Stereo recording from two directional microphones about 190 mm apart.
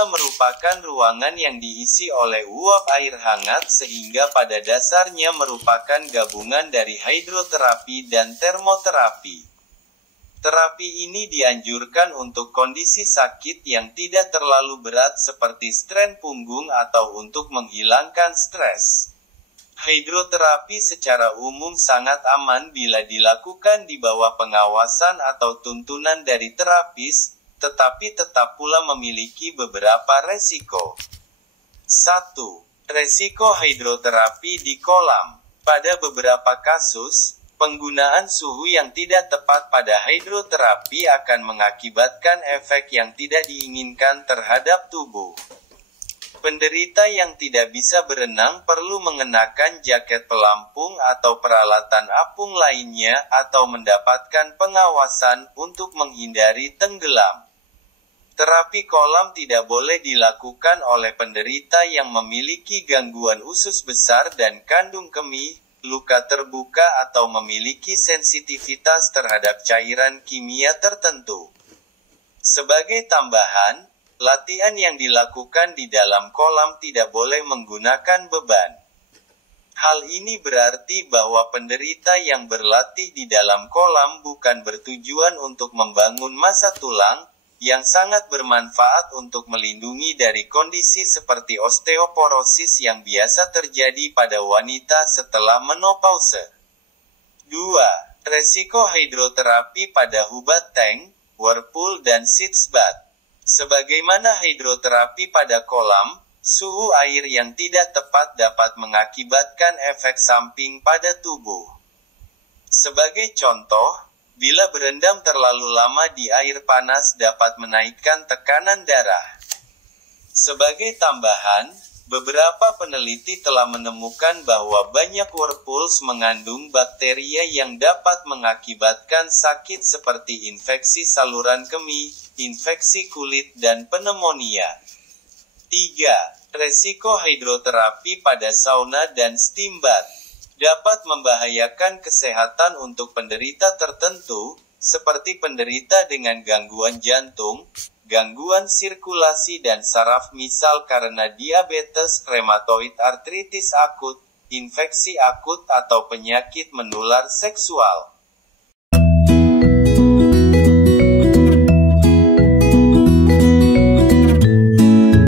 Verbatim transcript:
merupakan ruangan yang diisi oleh uap air hangat sehingga pada dasarnya merupakan gabungan dari hidroterapi dan termoterapi. Terapi ini dianjurkan untuk kondisi sakit yang tidak terlalu berat seperti strain punggung atau untuk menghilangkan stres. Hidroterapi secara umum sangat aman bila dilakukan di bawah pengawasan atau tuntunan dari terapis, tetapi tetap pula memiliki beberapa resiko. satu. Resiko hidroterapi di kolam. Pada beberapa kasus, penggunaan suhu yang tidak tepat pada hidroterapi akan mengakibatkan efek yang tidak diinginkan terhadap tubuh. Penderita yang tidak bisa berenang perlu mengenakan jaket pelampung atau peralatan apung lainnya atau mendapatkan pengawasan untuk menghindari tenggelam. Terapi kolam tidak boleh dilakukan oleh penderita yang memiliki gangguan usus besar dan kandung kemih, luka terbuka atau memiliki sensitivitas terhadap cairan kimia tertentu. Sebagai tambahan, latihan yang dilakukan di dalam kolam tidak boleh menggunakan beban. Hal ini berarti bahwa penderita yang berlatih di dalam kolam bukan bertujuan untuk membangun massa tulang, yang sangat bermanfaat untuk melindungi dari kondisi seperti osteoporosis yang biasa terjadi pada wanita setelah menopause. dua. Resiko hidroterapi pada hubat tank, whirlpool dan sitz bath. Sebagaimana hidroterapi pada kolam, suhu air yang tidak tepat dapat mengakibatkan efek samping pada tubuh. Sebagai contoh, bila berendam terlalu lama di air panas dapat menaikkan tekanan darah. Sebagai tambahan, beberapa peneliti telah menemukan bahwa banyak whirlpools mengandung bakteria yang dapat mengakibatkan sakit seperti infeksi saluran kemih, infeksi kulit dan pneumonia. tiga. Resiko hidroterapi pada sauna dan steam bath dapat membahayakan kesehatan untuk penderita tertentu, seperti penderita dengan gangguan jantung, gangguan sirkulasi dan saraf misal karena diabetes, rheumatoid arthritis akut, infeksi akut atau penyakit menular seksual.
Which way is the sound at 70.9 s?
30° right (ahead or behind).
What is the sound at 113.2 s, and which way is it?
Speech, 30° right (ahead or behind).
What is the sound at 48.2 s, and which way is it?
A man's voice, 30° right (ahead or behind).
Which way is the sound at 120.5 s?
30° right (ahead or behind).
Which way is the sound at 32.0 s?
30° right (ahead or behind).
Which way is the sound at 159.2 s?
Centre (ahead or behind).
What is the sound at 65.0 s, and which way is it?
A man's voice, 30° right (ahead or behind).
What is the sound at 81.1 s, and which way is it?
A man's voice, 30° right (ahead or behind).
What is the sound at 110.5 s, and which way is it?
Speech, 30° right (ahead or behind).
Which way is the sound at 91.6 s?
30° right (ahead or behind).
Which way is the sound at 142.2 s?
30° right (ahead or behind).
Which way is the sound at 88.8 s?
30° right (ahead or behind).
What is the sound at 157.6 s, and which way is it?
Speech, 25° right (ahead or behind).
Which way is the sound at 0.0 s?
35° right (ahead or behind).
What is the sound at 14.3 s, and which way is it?
A man's voice, 35° right (ahead or behind).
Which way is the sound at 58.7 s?
30° right (ahead or behind).